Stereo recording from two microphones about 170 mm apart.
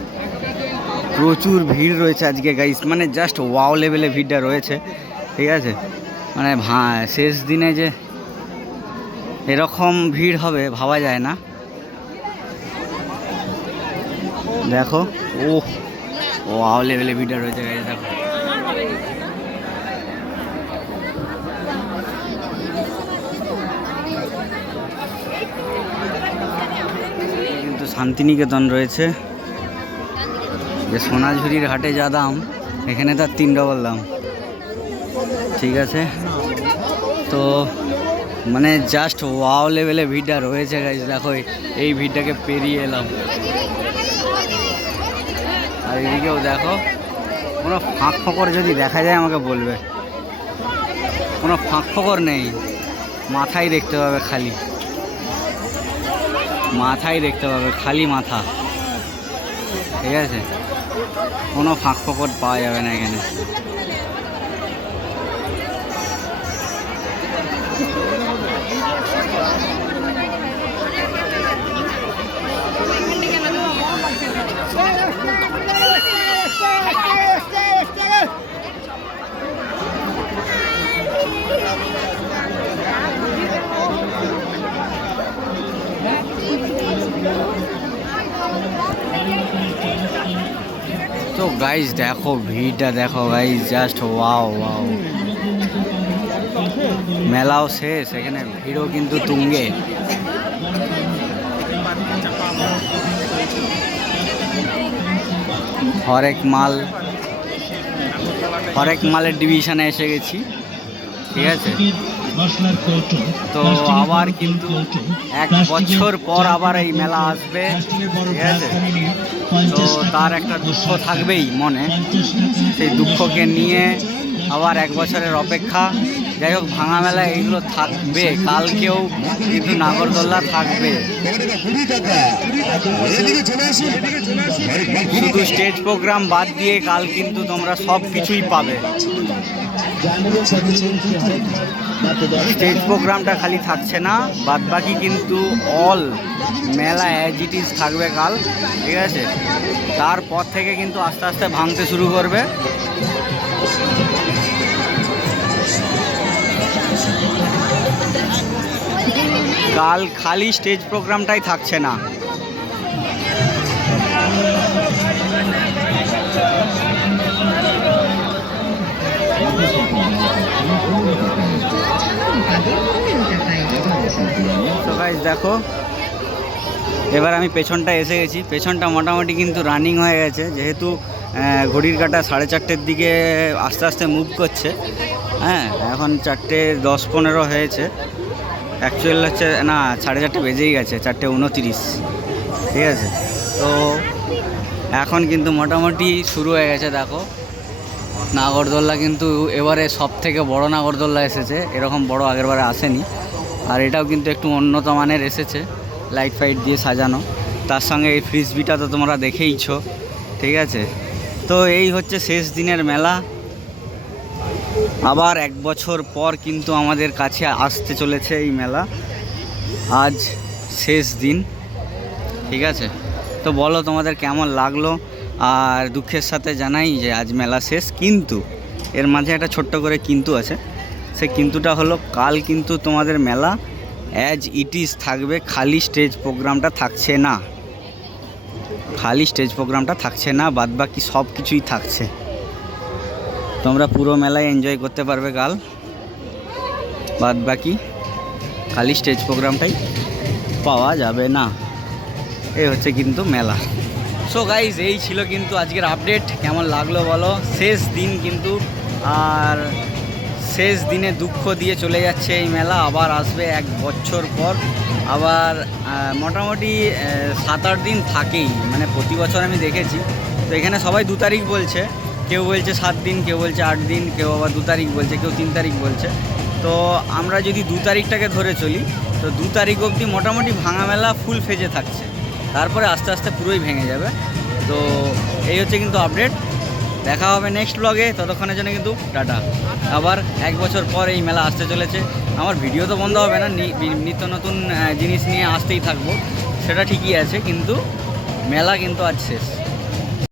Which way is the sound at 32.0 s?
20° left (ahead or behind).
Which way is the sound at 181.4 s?
10° left (ahead or behind).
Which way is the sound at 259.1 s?
5° right (ahead or behind).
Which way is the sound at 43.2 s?
55° right (ahead or behind).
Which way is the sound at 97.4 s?
Centre (ahead or behind).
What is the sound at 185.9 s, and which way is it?
Speech, 25° left (ahead or behind).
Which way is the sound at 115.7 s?
5° right (ahead or behind).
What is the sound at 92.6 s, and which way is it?
Speech, centre (ahead or behind).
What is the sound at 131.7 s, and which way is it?
A man's voice, 55° right (ahead or behind).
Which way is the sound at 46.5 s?
Centre (ahead or behind).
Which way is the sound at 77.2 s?
50° right (ahead or behind).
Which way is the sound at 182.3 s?
Centre (ahead or behind).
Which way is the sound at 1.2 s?
25° right (ahead or behind).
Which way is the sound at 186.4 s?
10° left (ahead or behind).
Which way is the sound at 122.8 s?
10° right (ahead or behind).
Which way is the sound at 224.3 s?
10° left (ahead or behind).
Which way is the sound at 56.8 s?
Centre (ahead or behind).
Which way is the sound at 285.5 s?
5° left (ahead or behind).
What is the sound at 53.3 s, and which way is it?
Speech, 5° right (ahead or behind).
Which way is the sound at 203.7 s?
10° left (ahead or behind).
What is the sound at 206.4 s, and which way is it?
Speech, 25° left (ahead or behind).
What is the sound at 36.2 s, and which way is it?
Chatter, 65° right (ahead or behind).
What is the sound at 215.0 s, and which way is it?
Speech, 20° left (ahead or behind).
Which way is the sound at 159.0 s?
25° right (ahead or behind).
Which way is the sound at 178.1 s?
5° right (ahead or behind).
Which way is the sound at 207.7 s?
5° left (ahead or behind).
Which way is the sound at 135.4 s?
Centre (ahead or behind).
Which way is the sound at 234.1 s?
10° right (ahead or behind).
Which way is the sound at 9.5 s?
5° right (ahead or behind).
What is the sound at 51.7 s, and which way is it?
Speech, 10° left (ahead or behind).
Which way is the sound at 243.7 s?
30° left (ahead or behind).